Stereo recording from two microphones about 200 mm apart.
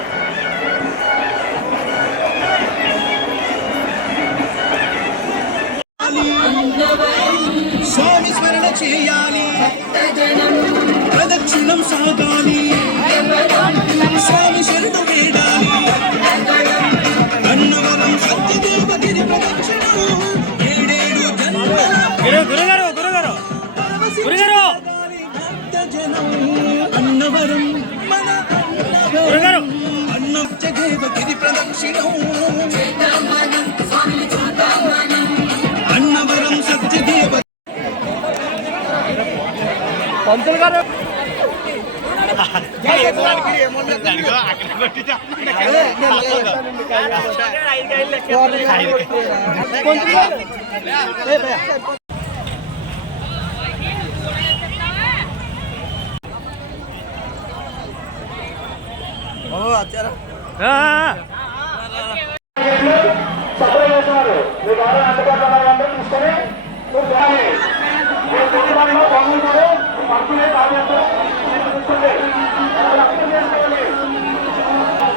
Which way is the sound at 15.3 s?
30° right (ahead or behind).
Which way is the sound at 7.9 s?
35° right (ahead or behind).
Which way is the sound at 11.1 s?
45° right (ahead or behind).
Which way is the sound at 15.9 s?
50° right (ahead or behind).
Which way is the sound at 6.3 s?
25° right (ahead or behind).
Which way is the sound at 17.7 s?
30° right (ahead or behind).